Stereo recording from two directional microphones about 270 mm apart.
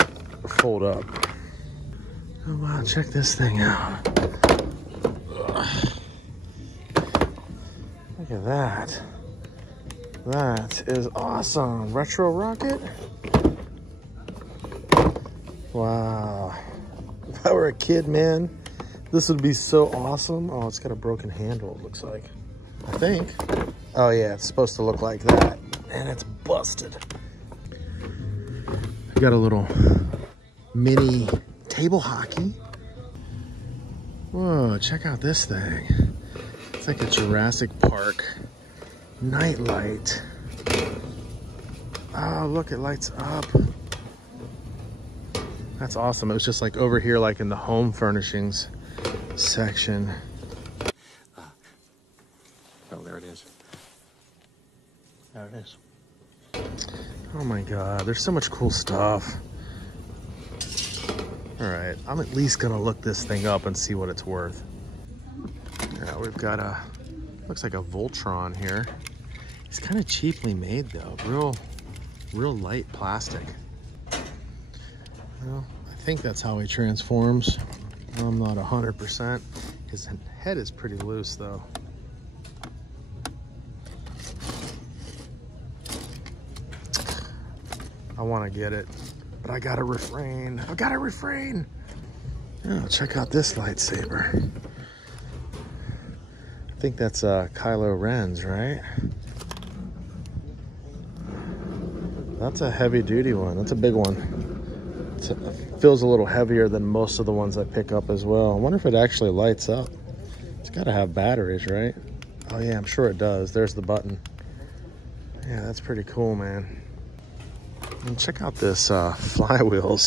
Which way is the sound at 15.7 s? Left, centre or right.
Centre.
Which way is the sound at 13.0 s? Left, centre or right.
Centre.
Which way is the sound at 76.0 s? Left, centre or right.
Centre.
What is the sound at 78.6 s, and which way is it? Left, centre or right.
Speech, centre.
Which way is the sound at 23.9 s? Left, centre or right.
Centre.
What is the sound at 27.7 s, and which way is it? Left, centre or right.
Music, centre.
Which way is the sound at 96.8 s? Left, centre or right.
Centre.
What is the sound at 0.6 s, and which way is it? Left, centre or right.
Speech, centre.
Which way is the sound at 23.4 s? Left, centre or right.
Centre.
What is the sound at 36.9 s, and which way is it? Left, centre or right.
Speech, centre.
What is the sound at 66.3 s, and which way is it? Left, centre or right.
Speech, centre.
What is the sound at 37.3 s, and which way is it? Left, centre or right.
Speech, centre.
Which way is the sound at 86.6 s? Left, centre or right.
Centre.